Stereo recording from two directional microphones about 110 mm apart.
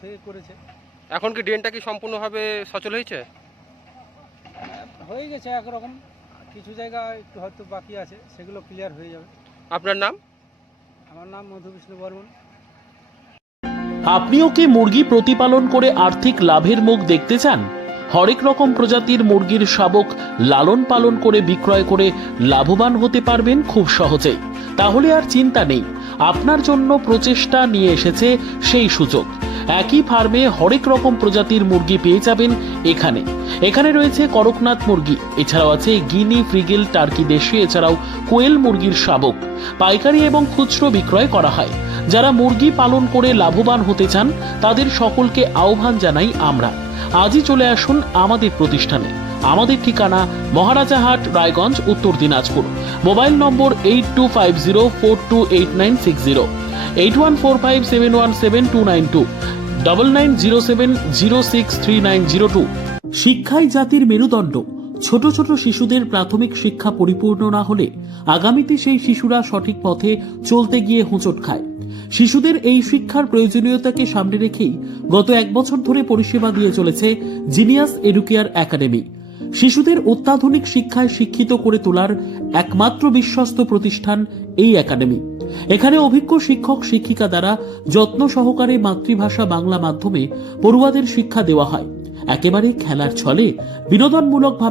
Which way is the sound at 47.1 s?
85° right.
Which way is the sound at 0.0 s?
30° left (ahead or behind).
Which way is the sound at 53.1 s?
60° right (ahead or behind).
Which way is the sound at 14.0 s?
40° right (ahead or behind).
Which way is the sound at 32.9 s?
60° right (ahead or behind).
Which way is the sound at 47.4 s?
50° right (ahead or behind).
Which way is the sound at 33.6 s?
45° right (ahead or behind).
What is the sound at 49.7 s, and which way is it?
Speech, 50° right (ahead or behind).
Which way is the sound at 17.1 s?
50° right (ahead or behind).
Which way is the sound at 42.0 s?
50° right (ahead or behind).